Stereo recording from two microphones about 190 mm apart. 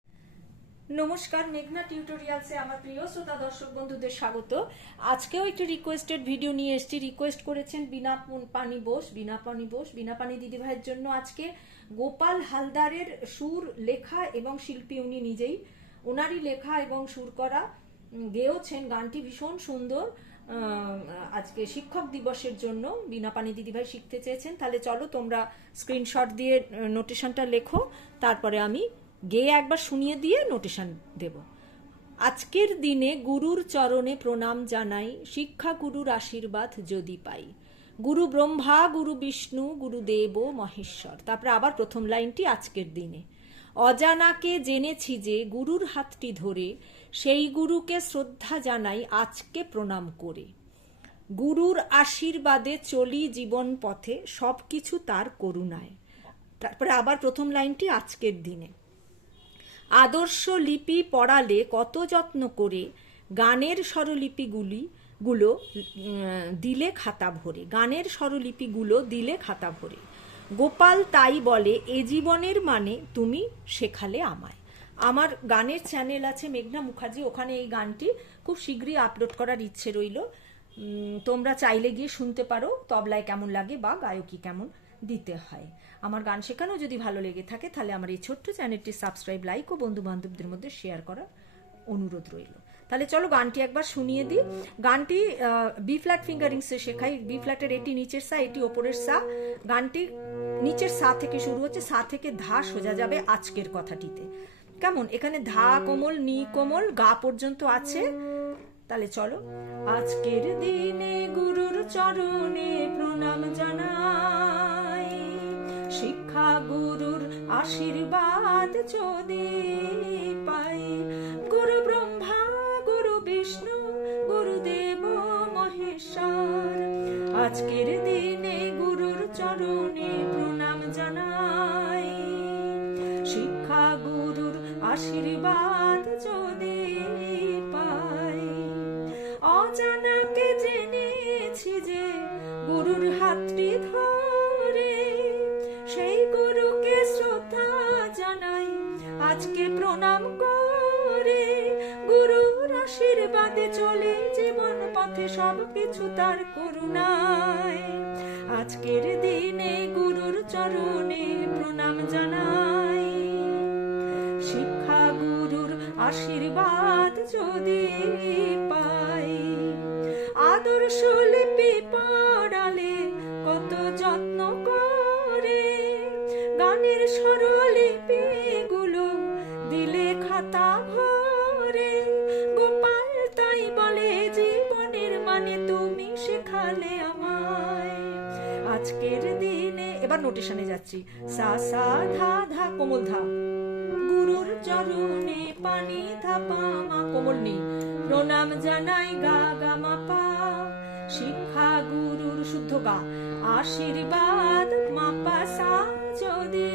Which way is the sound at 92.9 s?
65° right (ahead or behind).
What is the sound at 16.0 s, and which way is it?
A woman's voice, 50° right (ahead or behind).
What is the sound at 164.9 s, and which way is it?
Music, 65° right (ahead or behind).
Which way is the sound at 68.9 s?
40° right (ahead or behind).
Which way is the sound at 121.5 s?
70° right (ahead or behind).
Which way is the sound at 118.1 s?
65° right (ahead or behind).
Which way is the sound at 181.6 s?
65° right (ahead or behind).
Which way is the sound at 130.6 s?
65° right (ahead or behind).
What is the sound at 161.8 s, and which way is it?
Music, 65° right (ahead or behind).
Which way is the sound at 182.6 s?
65° right (ahead or behind).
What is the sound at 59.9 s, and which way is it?
A woman's voice, 40° right (ahead or behind).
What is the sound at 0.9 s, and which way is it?
A woman's voice, 55° right (ahead or behind).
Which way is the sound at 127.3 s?
65° right (ahead or behind).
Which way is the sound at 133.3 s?
65° right (ahead or behind).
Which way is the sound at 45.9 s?
30° right (ahead or behind).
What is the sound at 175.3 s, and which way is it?
Singing, 65° right (ahead or behind).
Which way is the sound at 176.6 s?
65° right (ahead or behind).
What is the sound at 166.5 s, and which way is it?
Music, 65° right (ahead or behind).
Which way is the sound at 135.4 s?
65° right (ahead or behind).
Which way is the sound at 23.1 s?
45° right (ahead or behind).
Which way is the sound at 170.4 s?
65° right (ahead or behind).